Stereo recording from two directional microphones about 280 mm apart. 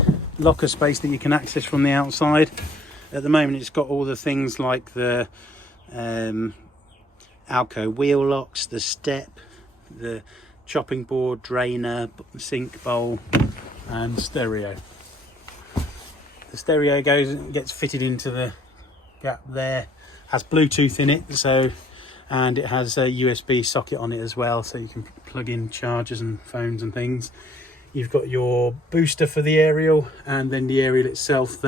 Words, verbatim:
locker space that you can access from the outside. At the moment it's got all the things like the um, Alco wheel locks, the step, the chopping board, drainer, sink bowl and stereo. The stereo goes gets fitted into the gap there, has Bluetooth in it, so and it has a U S B socket on it as well, so you can plug in chargers and phones and things. You've got your booster for the aerial and then the aerial itself there.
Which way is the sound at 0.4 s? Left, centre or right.
Centre.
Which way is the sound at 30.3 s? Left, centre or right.
Centre.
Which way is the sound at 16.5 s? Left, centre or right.
Centre.